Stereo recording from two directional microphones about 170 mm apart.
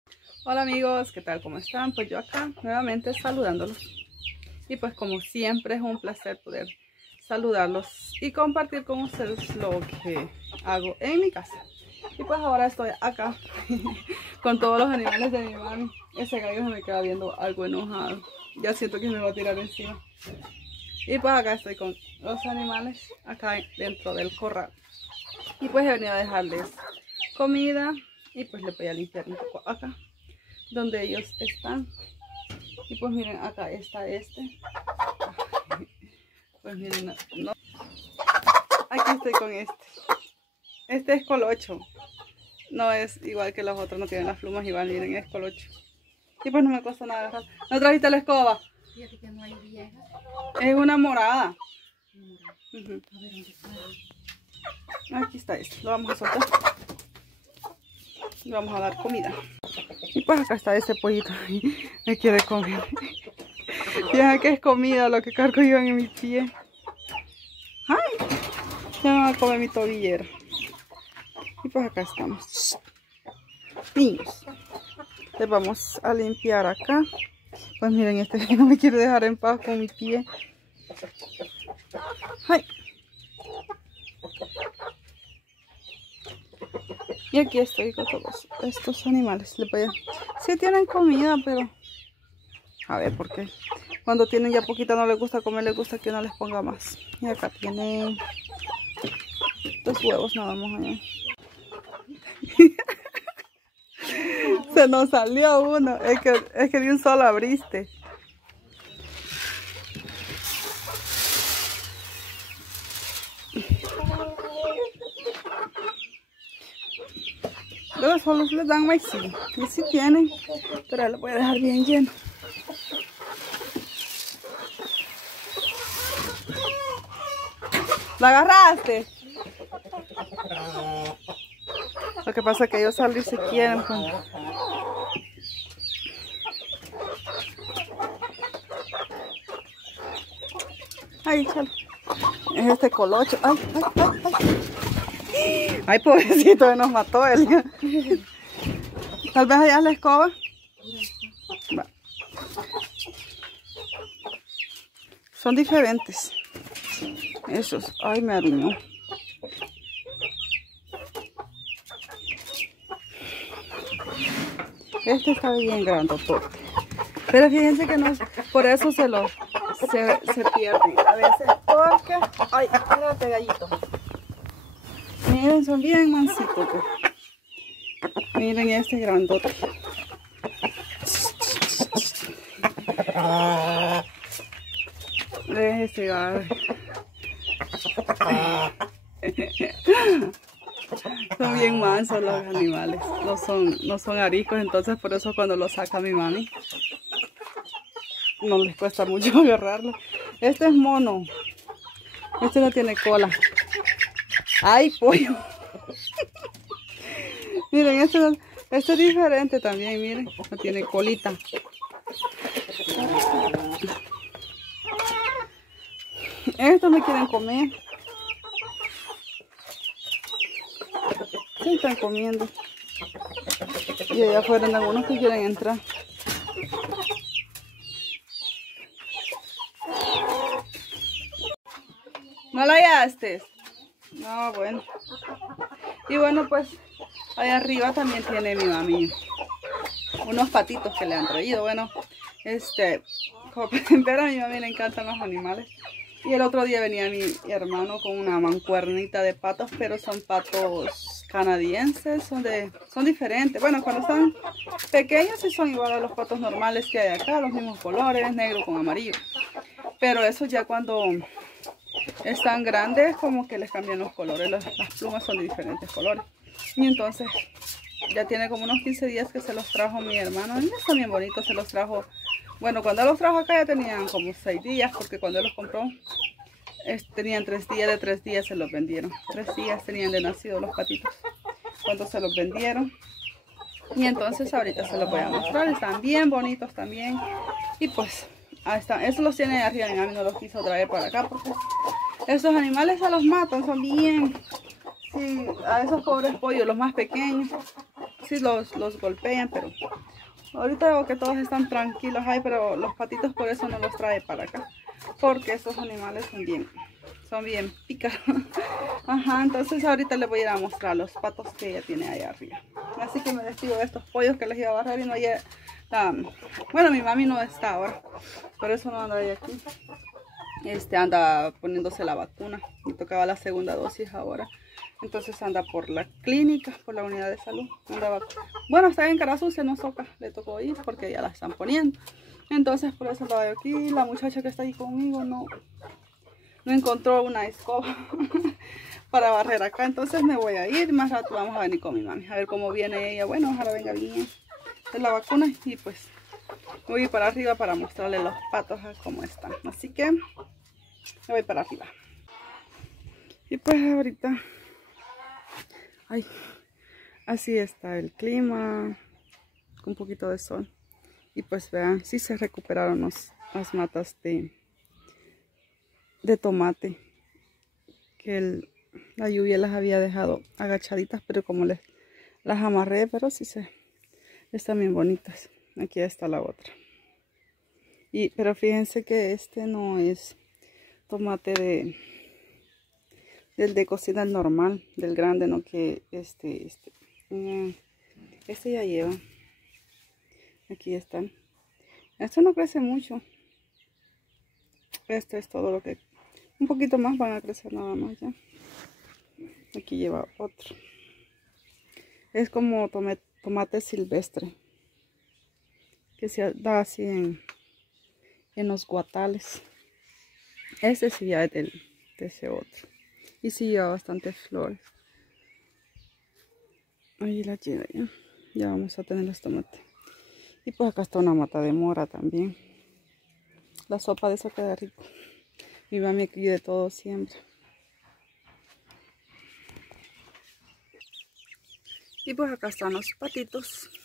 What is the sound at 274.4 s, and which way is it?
Speech, 5° left (ahead or behind).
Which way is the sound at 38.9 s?
20° left (ahead or behind).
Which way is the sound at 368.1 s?
10° left (ahead or behind).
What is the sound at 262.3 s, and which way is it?
Speech, centre (ahead or behind).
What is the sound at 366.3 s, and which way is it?
Speech, 15° left (ahead or behind).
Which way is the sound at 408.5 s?
30° left (ahead or behind).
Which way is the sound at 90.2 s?
10° left (ahead or behind).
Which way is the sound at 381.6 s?
10° left (ahead or behind).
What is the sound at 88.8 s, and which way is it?
Speech, 20° left (ahead or behind).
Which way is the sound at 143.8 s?
30° left (ahead or behind).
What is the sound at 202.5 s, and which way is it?
Squawk, 5° left (ahead or behind).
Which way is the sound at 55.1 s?
15° right (ahead or behind).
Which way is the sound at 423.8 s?
35° left (ahead or behind).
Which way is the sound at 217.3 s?
20° left (ahead or behind).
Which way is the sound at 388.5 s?
5° left (ahead or behind).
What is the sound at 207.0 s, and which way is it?
Bird, 10° left (ahead or behind).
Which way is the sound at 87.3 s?
5° left (ahead or behind).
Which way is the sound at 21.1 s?
15° right (ahead or behind).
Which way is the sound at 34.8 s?
5° left (ahead or behind).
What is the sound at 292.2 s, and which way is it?
Speech, centre (ahead or behind).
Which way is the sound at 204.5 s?
15° left (ahead or behind).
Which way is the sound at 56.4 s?
25° left (ahead or behind).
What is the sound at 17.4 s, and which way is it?
Speech, 10° right (ahead or behind).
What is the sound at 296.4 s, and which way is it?
Speech, 5° right (ahead or behind).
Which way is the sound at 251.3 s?
Centre (ahead or behind).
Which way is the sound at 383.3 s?
15° left (ahead or behind).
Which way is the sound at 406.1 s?
10° left (ahead or behind).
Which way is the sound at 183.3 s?
15° right (ahead or behind).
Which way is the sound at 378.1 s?
10° left (ahead or behind).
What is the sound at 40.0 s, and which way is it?
Chicken, 20° left (ahead or behind).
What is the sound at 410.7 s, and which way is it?
Speech, 15° left (ahead or behind).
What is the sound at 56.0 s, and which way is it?
Speech, 10° left (ahead or behind).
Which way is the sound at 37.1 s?
Centre (ahead or behind).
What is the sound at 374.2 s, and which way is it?
Speech, 5° left (ahead or behind).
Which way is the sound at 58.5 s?
5° right (ahead or behind).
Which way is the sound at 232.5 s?
Centre (ahead or behind).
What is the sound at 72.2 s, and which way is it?
Speech, 25° left (ahead or behind).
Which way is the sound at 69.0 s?
5° left (ahead or behind).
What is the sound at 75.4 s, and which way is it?
Speech, 10° left (ahead or behind).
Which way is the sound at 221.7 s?
5° left (ahead or behind).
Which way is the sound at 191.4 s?
15° left (ahead or behind).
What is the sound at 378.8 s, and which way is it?
Speech, 25° left (ahead or behind).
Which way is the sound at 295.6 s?
20° right (ahead or behind).